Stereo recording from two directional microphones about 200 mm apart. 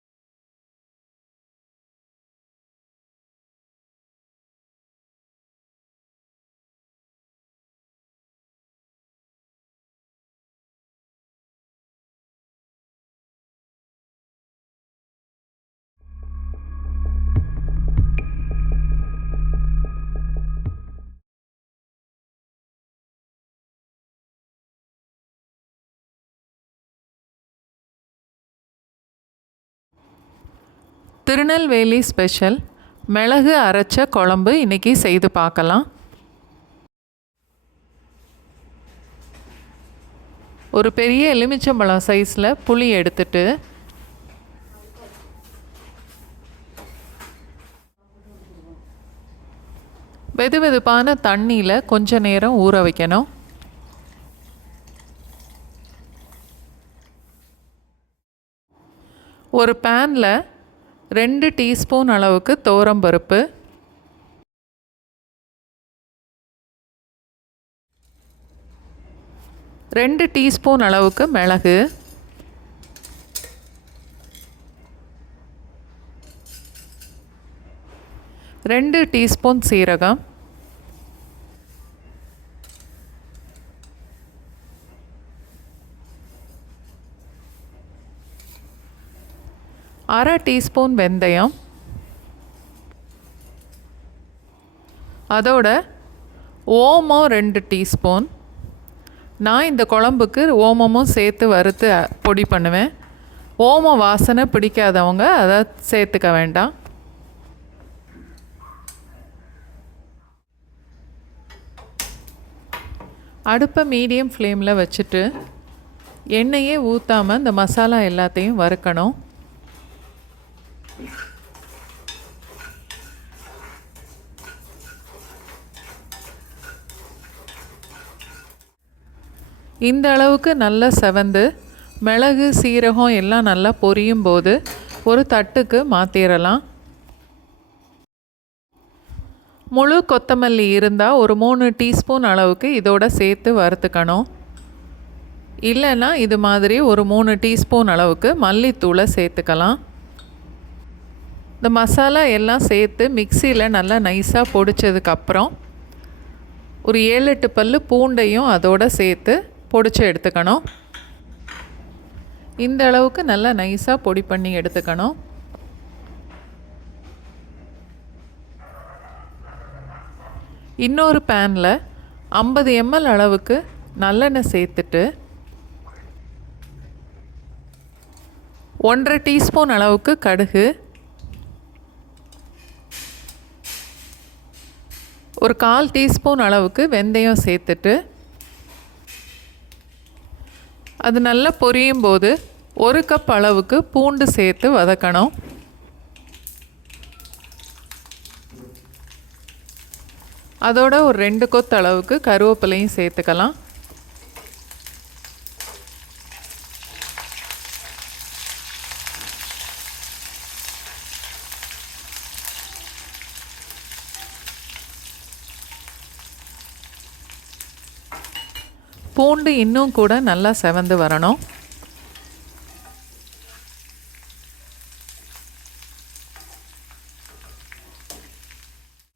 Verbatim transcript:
Tirunelveli special மிளகு அரைச்ச குழம்பு இன்றைக்கி செய்து பார்க்கலாம். ஒரு பெரிய எலுமிச்சம்பழம் சைஸில் புளி எடுத்துட்டு வெது வெதுப்பான தண்ணியில் கொஞ்ச நேரம் ஊற வைக்கணும். ஒரு பேனில் ரெண்டு டீஸ்பூன் அளவுக்கு துவரம்பருப்பு, ரெண்டு டீஸ்பூன் அளவுக்கு மிளகு, ரெண்டு டீஸ்பூன் சீரகம், அரை டீஸ்பூன் வெந்தயம், அதோட ஓமம் ரெண்டு டீஸ்பூன். நான் இந்த குழம்புக்கு ஓமமும் சேர்த்து வறுத்து பொடி பண்ணுவேன். ஓமம் வாசனை பிடிக்காதவங்க அதை சேர்த்துக்க வேண்டாம். அடுப்பை மீடியம் ஃப்ளேமில் வச்சுட்டு எண்ணெயே ஊற்றாமல் இந்த மசாலா எல்லாத்தையும் வறுக்கணும். இந்த அளவுக்கு நல்லா செவந்து மிளகு சீரகம் எல்லாம் நல்லா பொரியும் போது ஒரு தட்டுக்கு மாற்றிடலாம். முழு கொத்தமல்லி இருந்தால் ஒரு மூணு டீஸ்பூன் அளவுக்கு இதோட சேர்த்து வறுத்துக்கணும். இல்லைன்னா இது மாதிரி ஒரு மூணு டீஸ்பூன் அளவுக்கு மல்லித்தூளை சேர்த்துக்கலாம். இந்த மசாலா எல்லாம் சேர்த்து மிக்சியில் நல்லா நைஸாக பொடிச்சதுக்கப்புறம் ஒரு ஏழு எட்டு பல் பூண்டையும் அதோடு சேர்த்து பொடிச்சு எடுத்துக்கணும். இந்த அளவுக்கு நல்லா நைஸாக பொடி பண்ணி எடுத்துக்கணும். இன்னொரு பேனில் ஐம்பது எம்எல் அளவுக்கு நல்லெண்ணெய் சேர்த்துட்டு ஒன்றரை டீஸ்பூன் அளவுக்கு கடுகு, ஒரு கால் டீஸ்பூன் அளவுக்கு வெந்தயம் சேர்த்துட்டு அது நல்லா பொரியும் போது ஒரு கப் அளவுக்கு பூண்டு சேர்த்து வதக்கணும். அதோட ஒரு ரெண்டு கொத்து அளவுக்கு கருவேப்பிலையும் சேர்த்துக்கலாம். பூண்டு இன்னும் கூட நல்லா செவந்து வரணும்.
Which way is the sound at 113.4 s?
45° right (ahead or behind).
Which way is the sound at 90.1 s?
50° right (ahead or behind).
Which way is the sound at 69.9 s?
50° right (ahead or behind).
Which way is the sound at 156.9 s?
40° right (ahead or behind).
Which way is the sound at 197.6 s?
5° left (ahead or behind).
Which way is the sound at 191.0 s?
50° right (ahead or behind).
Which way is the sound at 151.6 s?
45° right (ahead or behind).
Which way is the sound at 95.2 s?
50° right (ahead or behind).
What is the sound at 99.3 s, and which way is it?
A woman's voice, 50° right (ahead or behind).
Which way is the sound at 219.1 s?
45° right (ahead or behind).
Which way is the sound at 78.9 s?
50° right (ahead or behind).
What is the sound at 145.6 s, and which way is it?
Speech, 45° right (ahead or behind).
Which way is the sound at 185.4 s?
45° right (ahead or behind).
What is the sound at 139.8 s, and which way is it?
Speech, 40° right (ahead or behind).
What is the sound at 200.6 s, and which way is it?
Speech, 45° right (ahead or behind).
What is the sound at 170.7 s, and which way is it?
A woman's voice, 50° right (ahead or behind).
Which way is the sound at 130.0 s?
45° right (ahead or behind).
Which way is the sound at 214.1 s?
Centre (ahead or behind).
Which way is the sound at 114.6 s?
45° right (ahead or behind).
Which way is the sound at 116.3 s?
45° right (ahead or behind).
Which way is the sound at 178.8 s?
50° right (ahead or behind).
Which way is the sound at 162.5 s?
40° right (ahead or behind).